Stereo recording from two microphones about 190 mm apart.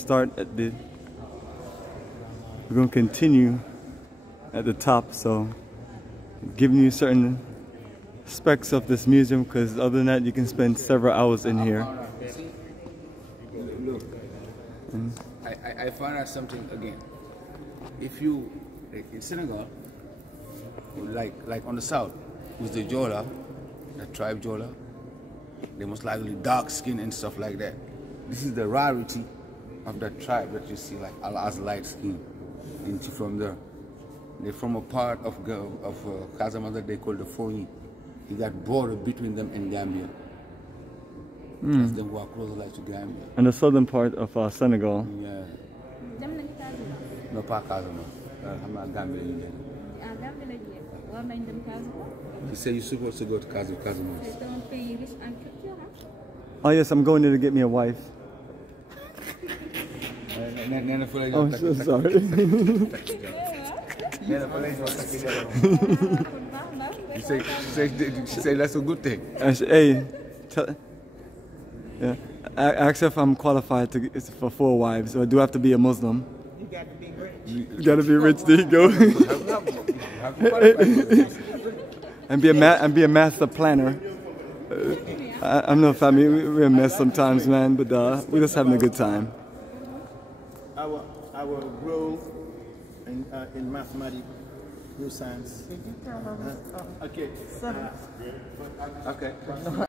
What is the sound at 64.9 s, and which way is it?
Speech, centre (ahead or behind).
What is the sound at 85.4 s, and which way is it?
Speech, 5° left (ahead or behind).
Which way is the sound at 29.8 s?
5° right (ahead or behind).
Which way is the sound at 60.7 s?
35° right (ahead or behind).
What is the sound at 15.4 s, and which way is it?
A man's voice, 80° right.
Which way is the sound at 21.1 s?
10° right (ahead or behind).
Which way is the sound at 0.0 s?
10° left (ahead or behind).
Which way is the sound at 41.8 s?
30° right (ahead or behind).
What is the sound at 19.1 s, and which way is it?
Speech, 45° right (ahead or behind).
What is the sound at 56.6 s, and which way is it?
Speech, 15° right (ahead or behind).